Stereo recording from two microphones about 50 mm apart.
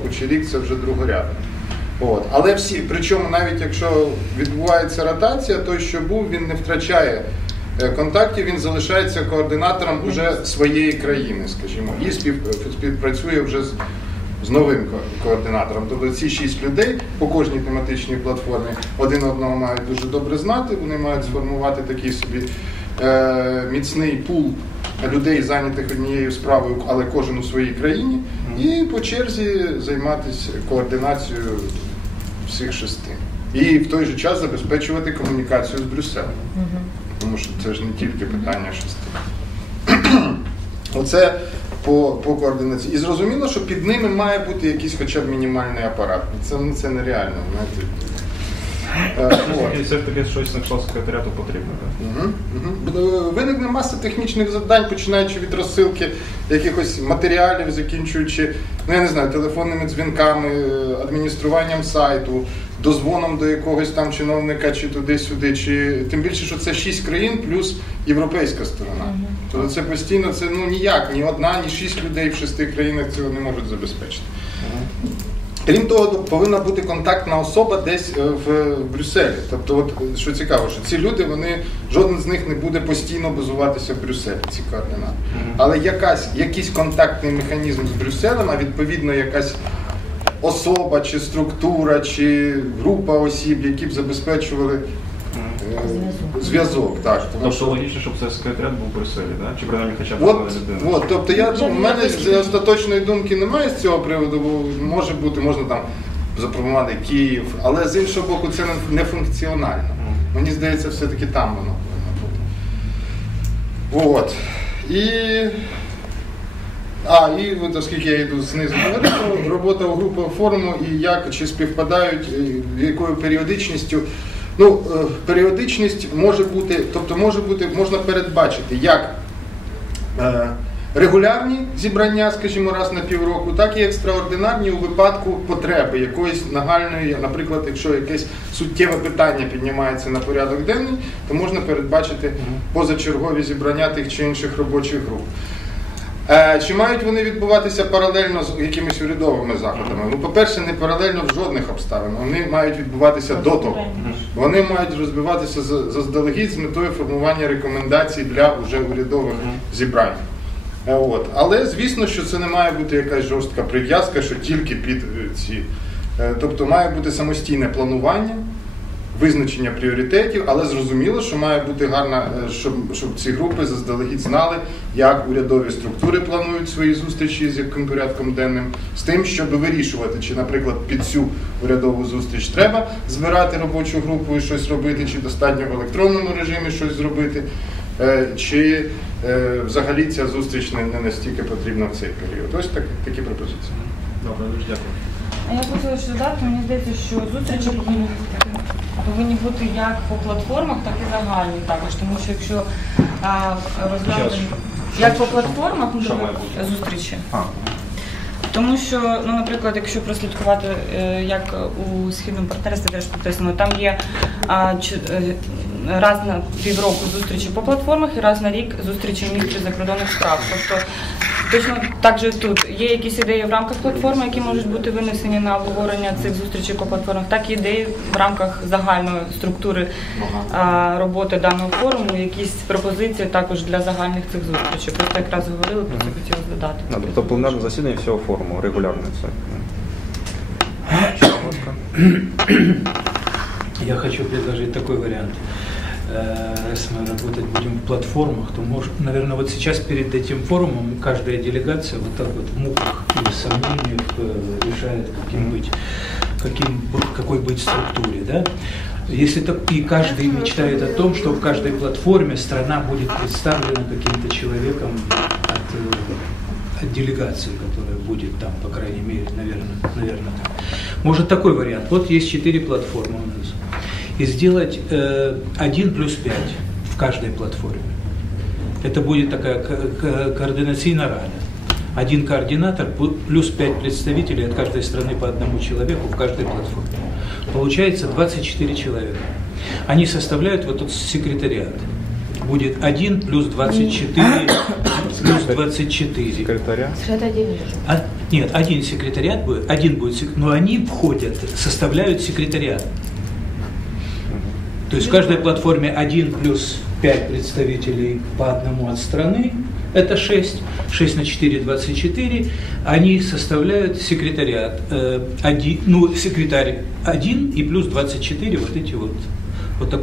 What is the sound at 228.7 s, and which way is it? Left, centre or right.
A man's voice, centre.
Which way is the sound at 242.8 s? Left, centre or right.
Left.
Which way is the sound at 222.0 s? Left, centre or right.
Centre.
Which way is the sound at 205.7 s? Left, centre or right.
Centre.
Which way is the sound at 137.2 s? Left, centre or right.
Centre.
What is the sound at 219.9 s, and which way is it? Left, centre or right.
Speech, centre.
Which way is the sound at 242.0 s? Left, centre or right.
Right.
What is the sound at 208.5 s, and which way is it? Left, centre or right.
Speech, centre.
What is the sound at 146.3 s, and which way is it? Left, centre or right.
A man's voice, centre.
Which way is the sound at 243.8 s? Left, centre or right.
Right.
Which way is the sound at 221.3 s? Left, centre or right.
Centre.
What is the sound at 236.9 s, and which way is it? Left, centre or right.
A man's voice, centre.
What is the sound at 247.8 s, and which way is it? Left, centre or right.
A man's voice, centre.